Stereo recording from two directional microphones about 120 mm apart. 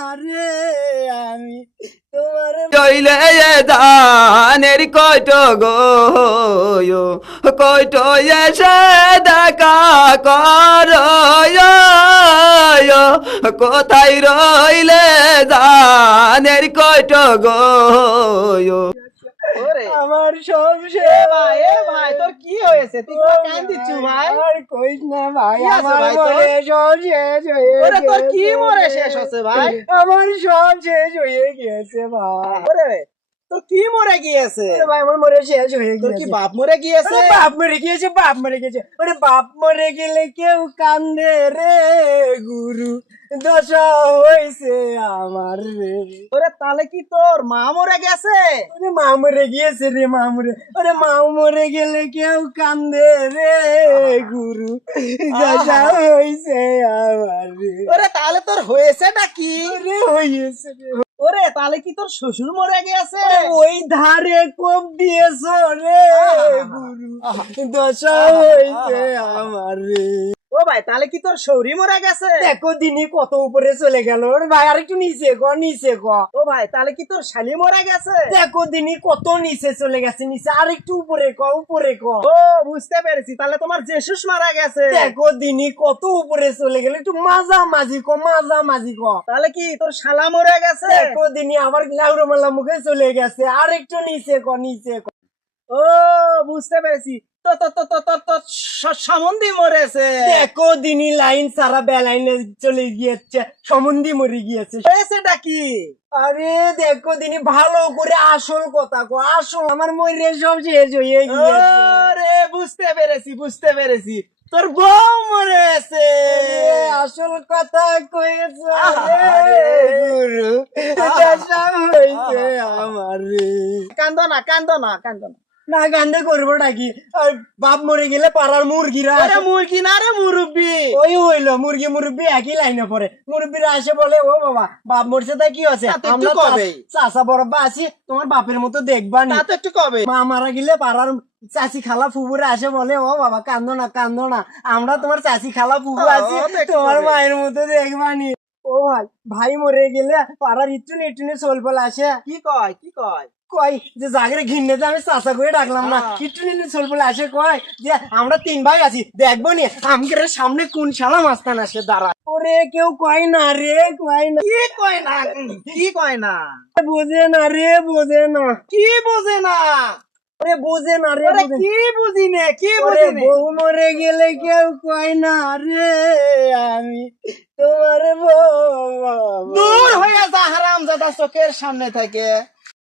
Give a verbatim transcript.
আরে আমি তোমার জইলে দানের কয়ট গো কয়ট এসে দেখা কর কোথায় রইলে দানের কয়ট গো আমার সব ভাই ভাই তোর কি হয়েছে তুই কান দিচ্ছু ভাই আর কইস না ভাই আমার মরে সব শেষ হয়ে ওরে তোর কি মরে শেষ হচ্ছে ভাই আমার সব শেষ হয়ে গিয়েছে ভাই ওরে তোর কি মরে গিয়েছে ভাই আমার মরে শেষ হয়ে গিয়েছে তোর কি বাপ মরে গিয়েছে বাপ মরে গিয়েছে বাপ মরে গিয়েছে ওরে বাপ মরে গেলে কেউ কান্দে রে গুরু দশা হইছে আমার রে ওরে তাহলে কি তোর মা মরে গেছে ওরে মা মরে গিয়েছে রে মা মরে ওরে মা মরে গেলে কেউ কান্দে রে গুরু দশা হইছে আমার রে ওরে তাহলে তোর হয়েছেটা কি রে হয়েছে ওরে তাহলে কি তোর শ্বশুর মরে গেছে ওই ধারে কোপ দিয়েছ রে গুরু দশা হইছে আমার রে ও ভাই তাহলে কি তোর শৌরি মরে গেছে দেখো দিনই কত উপরে চলে গেল ভাই আর একটু নিচে গ নিচে গ ও ভাই তাহলে কি তোর শালি মরে গেছে দেখো দিনই কত নিচে চলে গেছে নিচে আর একটু উপরে ক উপরে ক ও বুঝতে পেরেছি তাহলে তোমার জেসুস মারা গেছে দেখো দিনই কত উপরে চলে গেল একটু মাজা মাঝি ক মাজা মাঝি ক তাহলে কি তোর শালা মরে গেছে দেখো দিনই আবার লাউড়া মালা মুখে চলে গেছে আর একটু নিচে ক নিচে ক ও বুঝতে পেরেছি তো তো তো তো তো সমন্ধি মরেছে দেখো দিনই লাইন সারা বেলাইনে চলে গিয়েছে সমন্ধি মরে গিয়েছে সেটা কি আরে দেখো দিনই ভালো করে আসল কথা কো আসল আমার মরে সব শেষ হয়ে গিয়েছে আরে বুঝতে পেরেছি বুঝতে পেরেছি তোর বউ মরেছে আসল কথা কইছো রে গুরু দশা হইছে আমার কান্দো না কান্দো না কান্দো না না কান্দে করবো নাকি বাপ মরে গেলে পাড়ার মুরগিরা মুরগি না রে মুরব্বি ওই হইলো মুরগি মুরব্বি একই লাইনে পড়ে মুরব্বিরা আসে বলে ও বাবা বাপ মরছে তাই কি আছে আমরা চাচা বড়ব্বা আছি তোমার বাপের মতো দেখবা না তো একটু কবে মা মারা গেলে পাড়ার চাচি খালা ফুবুরে আসে বলে ও বাবা কান্দো না কান্দো না আমরা তোমার চাচি খালা ফুবু আছি তোমার মায়ের মতো দেখবানি ও ভাই ভাই মরে গেলে পাড়ার ইটুনে ইটুনে চলবল আসে কি কয় কি কয় কয় যে জাগরে ঘিন্নে আমি চাচা করে ডাকলাম না ইটুনে চলবল আসে কয় যে আমরা তিন ভাই আছি দেখবো নি আমাকে সামনে কোন শালা মাস্তান আসে দাঁড়া ওরে কেউ কয় না রে কয় না কি কয় না কি কয় না বোঝে না রে বোঝে না কি বোঝে না ওরে বোঝে না রে কি বুঝি নে কি বুঝি নে বউ মরে গেলে কেউ কয় না রে আমি তোমার বউ দূর হয়ে যা হারামজাদা চোখের সামনে থেকে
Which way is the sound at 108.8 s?
50° right (ahead or behind).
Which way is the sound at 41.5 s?
40° right (ahead or behind).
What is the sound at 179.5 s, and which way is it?
A woman's voice, 15° right (ahead or behind).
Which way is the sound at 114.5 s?
40° right (ahead or behind).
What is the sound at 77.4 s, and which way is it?
A woman's voice, 35° right (ahead or behind).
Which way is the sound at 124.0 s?
45° right (ahead or behind).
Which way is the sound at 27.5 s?
25° right (ahead or behind).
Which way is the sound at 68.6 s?
30° right (ahead or behind).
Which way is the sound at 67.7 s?
40° right (ahead or behind).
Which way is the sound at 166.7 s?
5° right (ahead or behind).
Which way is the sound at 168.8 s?
30° right (ahead or behind).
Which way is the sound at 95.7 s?
50° right (ahead or behind).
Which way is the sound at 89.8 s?
45° right (ahead or behind).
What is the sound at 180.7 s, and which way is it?
Speech, 35° right (ahead or behind).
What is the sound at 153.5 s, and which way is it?
Speech, 20° right (ahead or behind).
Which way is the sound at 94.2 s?
35° right (ahead or behind).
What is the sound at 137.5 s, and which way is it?
Speech, 50° right (ahead or behind).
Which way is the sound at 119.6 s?
20° right (ahead or behind).